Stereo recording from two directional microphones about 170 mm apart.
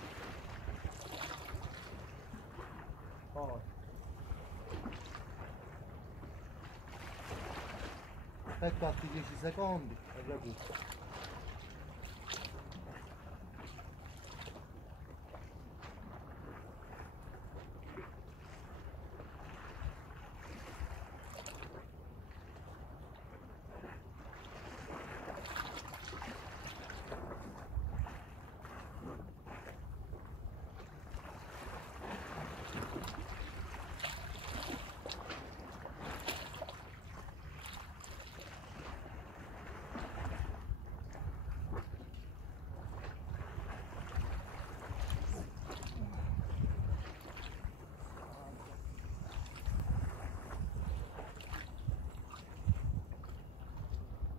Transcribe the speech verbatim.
Pause. Aspettati dieci secondi e recupero.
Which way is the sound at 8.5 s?
15° left (ahead or behind).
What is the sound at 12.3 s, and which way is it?
Boat, 30° right (ahead or behind).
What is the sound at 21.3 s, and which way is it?
Boat, 30° right (ahead or behind).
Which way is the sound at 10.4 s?
30° right (ahead or behind).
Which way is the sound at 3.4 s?
5° left (ahead or behind).